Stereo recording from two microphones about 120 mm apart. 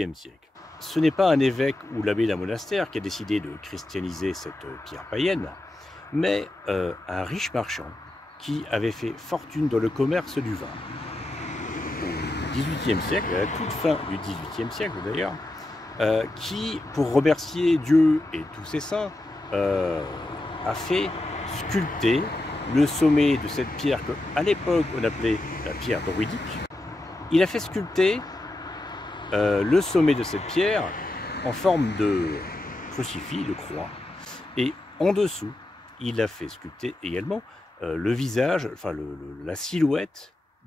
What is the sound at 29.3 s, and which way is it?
Speech, 5° left (ahead or behind).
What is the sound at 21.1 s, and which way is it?
Speech, 65° left (ahead or behind).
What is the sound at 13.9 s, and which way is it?
Speech, 50° left (ahead or behind).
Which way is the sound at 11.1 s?
75° left (ahead or behind).